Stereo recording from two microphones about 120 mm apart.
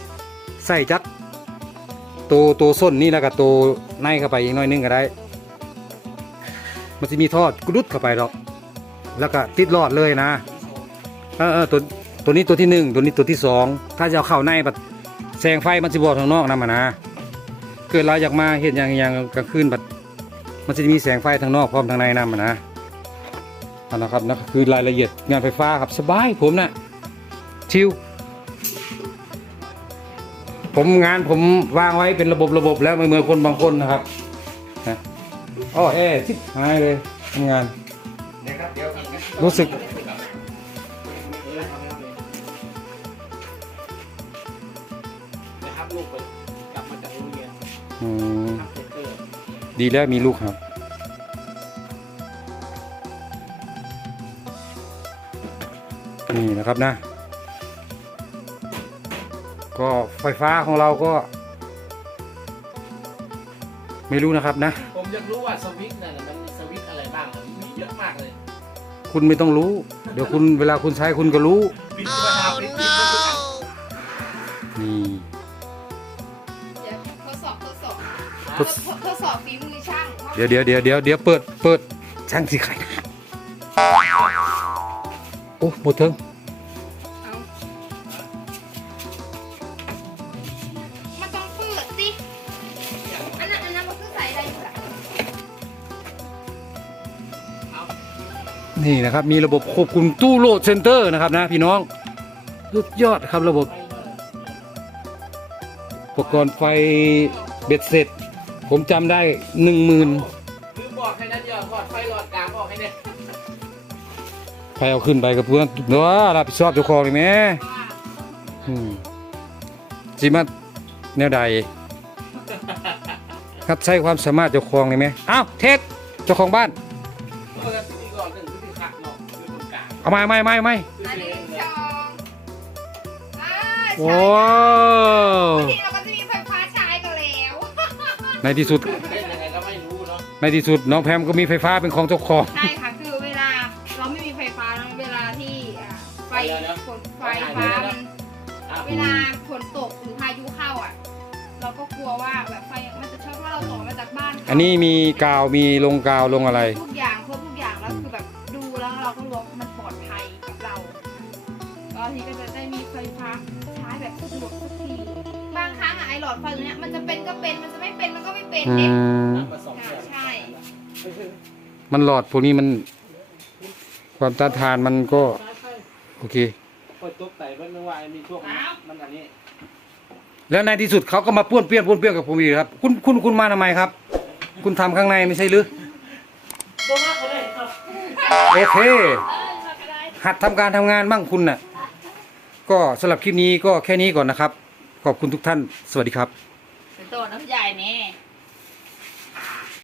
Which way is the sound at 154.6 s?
5° right (ahead or behind).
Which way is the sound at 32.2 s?
45° left (ahead or behind).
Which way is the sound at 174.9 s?
45° left (ahead or behind).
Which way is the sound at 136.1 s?
25° left (ahead or behind).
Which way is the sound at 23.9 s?
35° left (ahead or behind).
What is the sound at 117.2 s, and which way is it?
Speech, 15° left (ahead or behind).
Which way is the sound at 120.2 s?
Centre (ahead or behind).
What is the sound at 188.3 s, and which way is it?
A man's voice, centre (ahead or behind).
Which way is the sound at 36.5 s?
90° left.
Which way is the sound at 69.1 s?
25° left (ahead or behind).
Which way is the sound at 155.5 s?
15° right (ahead or behind).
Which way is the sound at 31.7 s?
25° left (ahead or behind).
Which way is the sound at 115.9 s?
45° left (ahead or behind).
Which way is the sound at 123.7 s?
5° right (ahead or behind).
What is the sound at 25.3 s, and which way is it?
A man's voice, 40° left (ahead or behind).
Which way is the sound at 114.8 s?
90° left.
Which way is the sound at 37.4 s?
50° left (ahead or behind).